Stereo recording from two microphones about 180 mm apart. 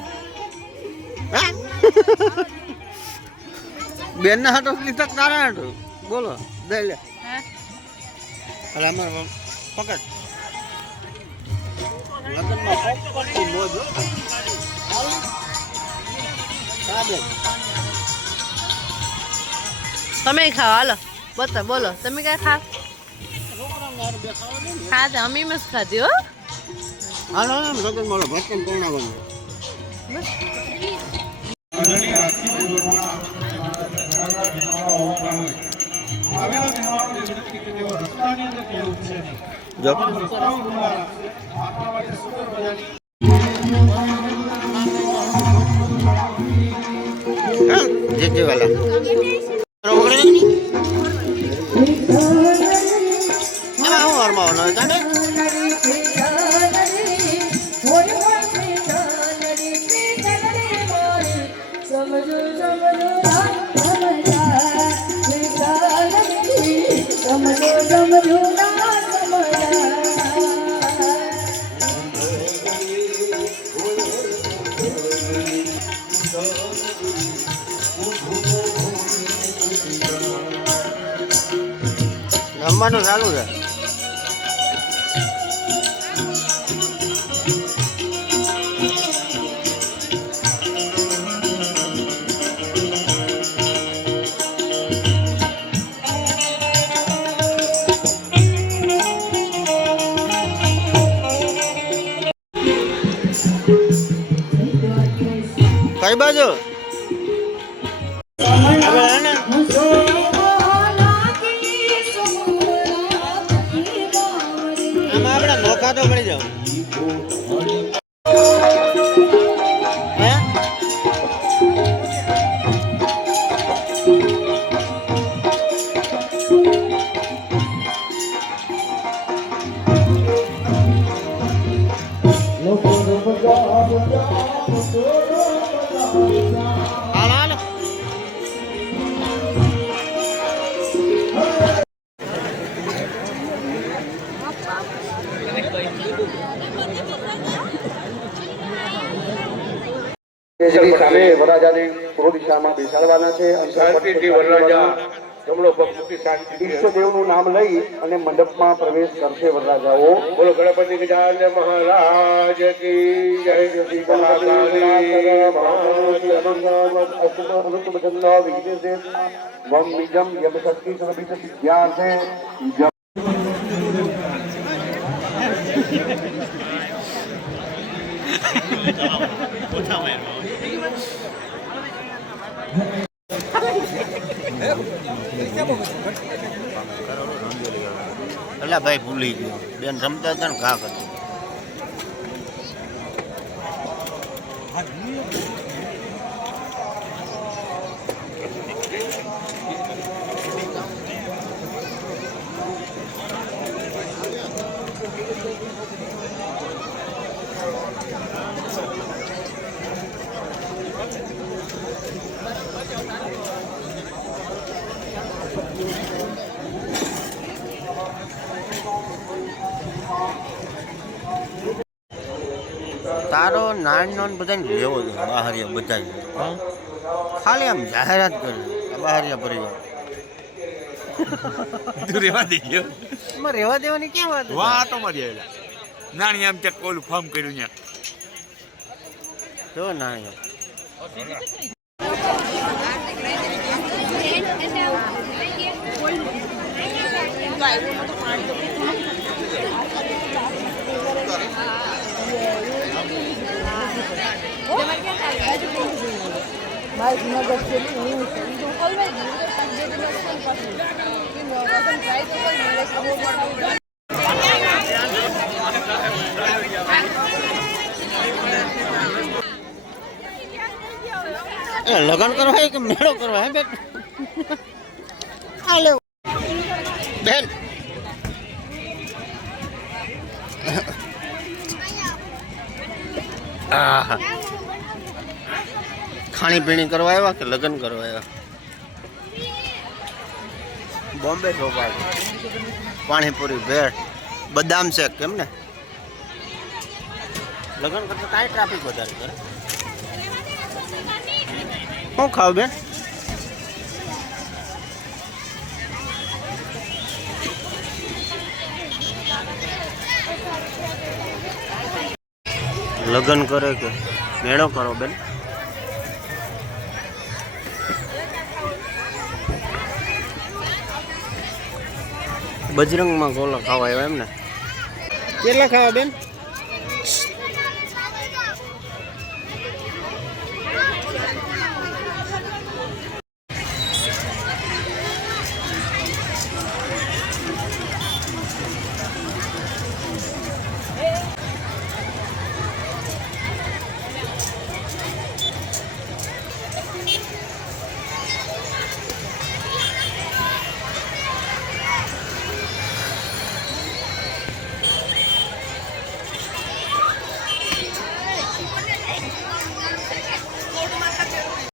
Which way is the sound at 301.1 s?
30° left (ahead or behind).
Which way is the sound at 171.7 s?
55° right (ahead or behind).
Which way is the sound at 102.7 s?
75° right (ahead or behind).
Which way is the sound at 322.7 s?
5° left (ahead or behind).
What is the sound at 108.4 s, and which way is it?
Music, 35° right (ahead or behind).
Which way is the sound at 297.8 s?
20° left (ahead or behind).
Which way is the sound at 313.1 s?
Centre (ahead or behind).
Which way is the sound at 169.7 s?
60° right (ahead or behind).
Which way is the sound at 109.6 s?
35° right (ahead or behind).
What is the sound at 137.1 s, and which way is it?
Music, 20° left (ahead or behind).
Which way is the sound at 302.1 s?
5° left (ahead or behind).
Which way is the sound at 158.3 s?
45° right (ahead or behind).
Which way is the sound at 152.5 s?
55° right (ahead or behind).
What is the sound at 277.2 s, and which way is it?
A man's voice, 5° left (ahead or behind).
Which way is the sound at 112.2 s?
60° right (ahead or behind).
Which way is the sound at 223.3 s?
15° left (ahead or behind).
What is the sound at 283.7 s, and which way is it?
Speech, 10° left (ahead or behind).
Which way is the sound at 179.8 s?
45° right (ahead or behind).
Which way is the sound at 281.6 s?
10° left (ahead or behind).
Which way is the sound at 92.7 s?
15° left (ahead or behind).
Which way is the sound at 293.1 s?
5° left (ahead or behind).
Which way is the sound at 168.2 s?
50° right (ahead or behind).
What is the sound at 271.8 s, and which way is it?
Speech, 35° left (ahead or behind).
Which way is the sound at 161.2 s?
60° right (ahead or behind).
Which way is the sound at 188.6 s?
5° left (ahead or behind).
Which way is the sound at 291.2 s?
15° left (ahead or behind).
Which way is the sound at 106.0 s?
5° right (ahead or behind).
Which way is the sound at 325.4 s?
70° right (ahead or behind).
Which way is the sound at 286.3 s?
5° left (ahead or behind).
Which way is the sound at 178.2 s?
35° right (ahead or behind).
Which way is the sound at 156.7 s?
45° right (ahead or behind).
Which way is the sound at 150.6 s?
75° right (ahead or behind).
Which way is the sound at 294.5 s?
Centre (ahead or behind).